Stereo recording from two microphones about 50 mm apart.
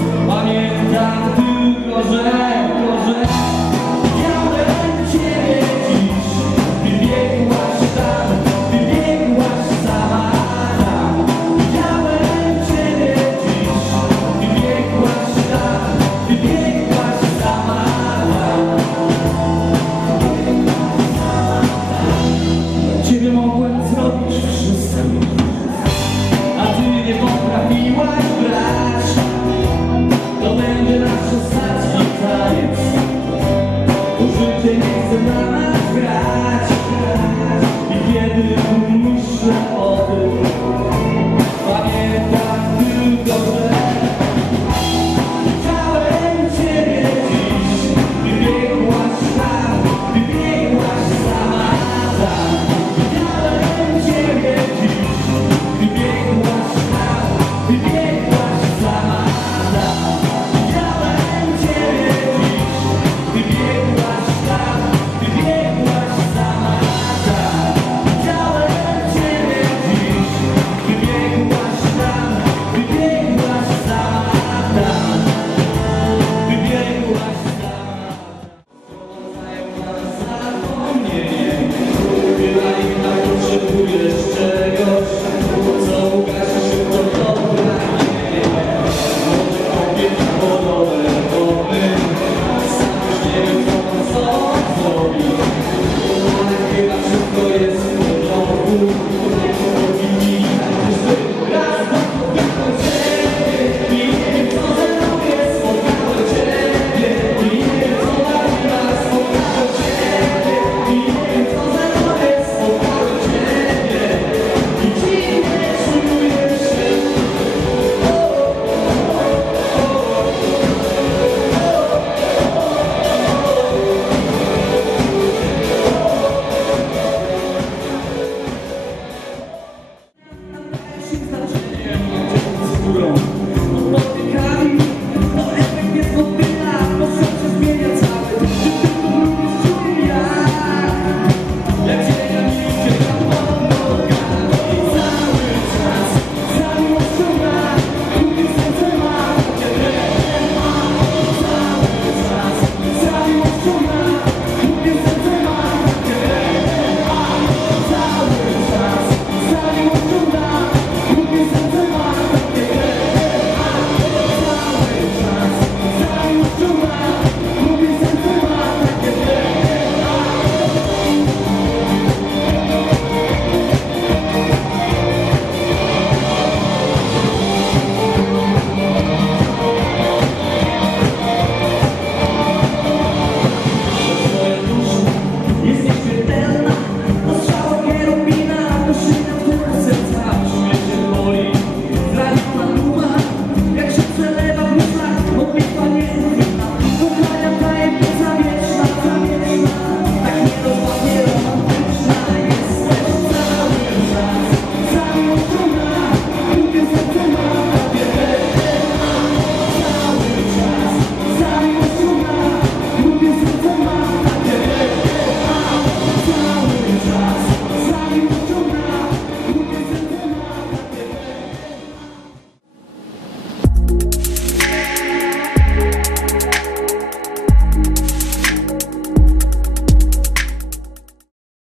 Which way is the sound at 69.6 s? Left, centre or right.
Centre.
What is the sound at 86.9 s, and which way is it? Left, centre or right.
Music, centre.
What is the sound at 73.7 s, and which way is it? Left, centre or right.
Music, centre.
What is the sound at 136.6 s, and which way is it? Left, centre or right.
Music, left.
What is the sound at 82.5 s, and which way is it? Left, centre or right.
Music, centre.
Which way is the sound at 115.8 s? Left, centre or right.
Centre.